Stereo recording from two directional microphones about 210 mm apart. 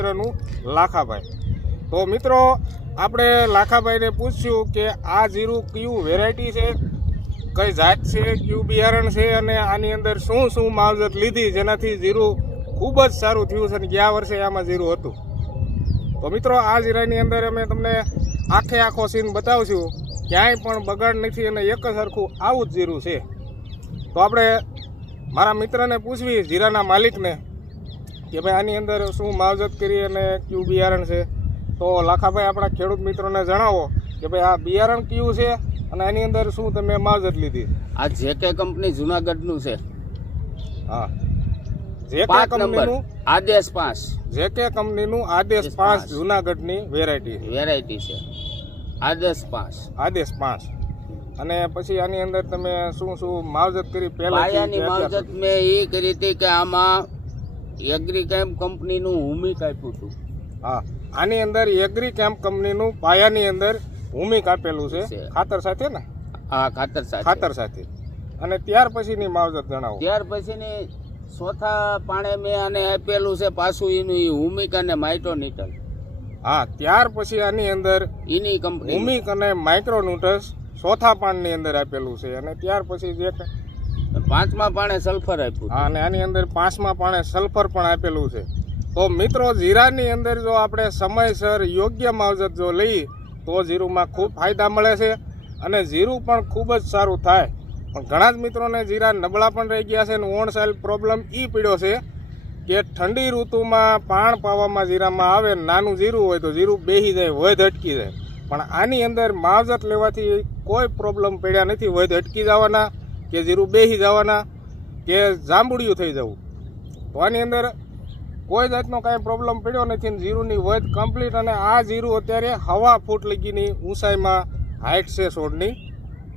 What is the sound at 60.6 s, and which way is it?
Speech, 15° right (ahead or behind).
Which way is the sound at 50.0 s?
15° right (ahead or behind).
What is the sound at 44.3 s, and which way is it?
Speech, 15° right (ahead or behind).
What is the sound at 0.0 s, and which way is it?
Speech, 15° right (ahead or behind).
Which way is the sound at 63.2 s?
15° right (ahead or behind).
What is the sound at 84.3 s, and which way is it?
Speech, 10° left (ahead or behind).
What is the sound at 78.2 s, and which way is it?
Speech, 15° left (ahead or behind).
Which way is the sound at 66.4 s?
15° left (ahead or behind).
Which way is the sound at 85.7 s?
20° right (ahead or behind).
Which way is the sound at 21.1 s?
15° right (ahead or behind).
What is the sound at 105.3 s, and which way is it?
Speech, 15° right (ahead or behind).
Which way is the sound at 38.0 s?
10° left (ahead or behind).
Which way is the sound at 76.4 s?
15° right (ahead or behind).